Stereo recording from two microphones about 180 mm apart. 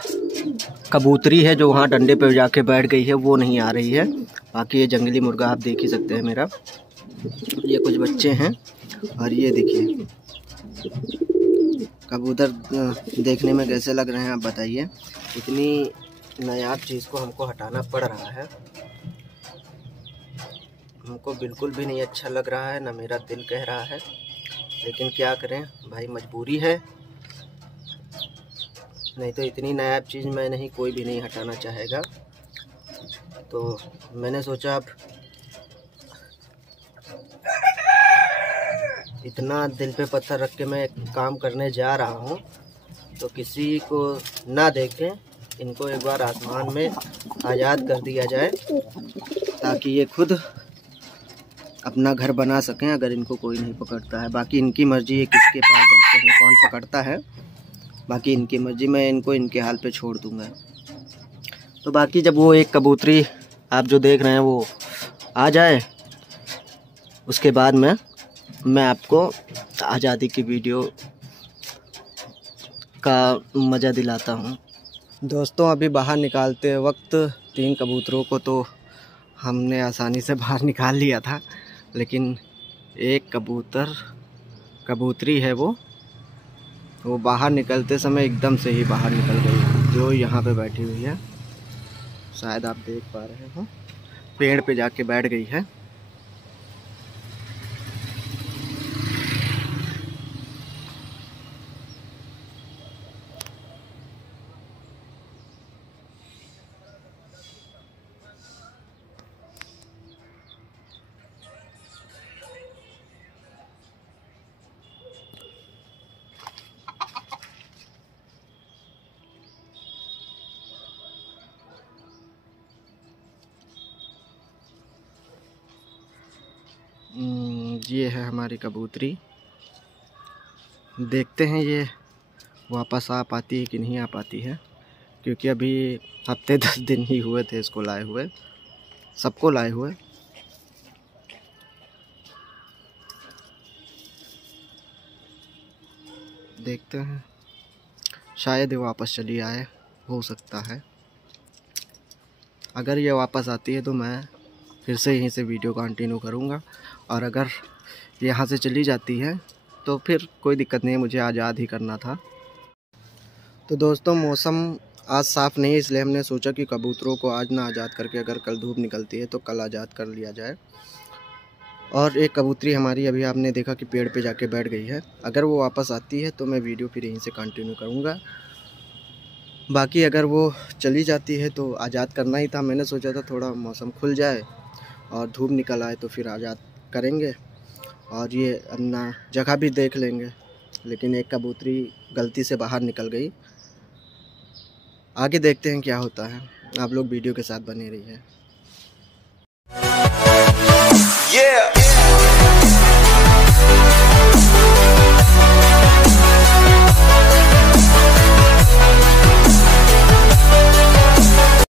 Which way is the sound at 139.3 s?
5° right (ahead or behind).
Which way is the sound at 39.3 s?
Centre (ahead or behind).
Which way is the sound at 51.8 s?
5° right (ahead or behind).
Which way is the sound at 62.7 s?
10° left (ahead or behind).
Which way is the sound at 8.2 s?
25° left (ahead or behind).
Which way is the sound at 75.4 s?
10° left (ahead or behind).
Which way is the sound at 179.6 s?
10° left (ahead or behind).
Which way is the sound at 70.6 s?
10° left (ahead or behind).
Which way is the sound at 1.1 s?
10° left (ahead or behind).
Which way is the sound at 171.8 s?
15° left (ahead or behind).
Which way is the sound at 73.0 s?
15° left (ahead or behind).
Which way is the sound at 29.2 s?
5° right (ahead or behind).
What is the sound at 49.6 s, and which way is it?
Speech, 5° right (ahead or behind).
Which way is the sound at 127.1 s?
5° left (ahead or behind).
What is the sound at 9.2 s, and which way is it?
Speech, 10° right (ahead or behind).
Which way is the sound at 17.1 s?
15° right (ahead or behind).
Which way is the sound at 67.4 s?
10° left (ahead or behind).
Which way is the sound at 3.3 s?
10° left (ahead or behind).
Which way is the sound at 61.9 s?
15° left (ahead or behind).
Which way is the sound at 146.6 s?
5° right (ahead or behind).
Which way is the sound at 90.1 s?
5° left (ahead or behind).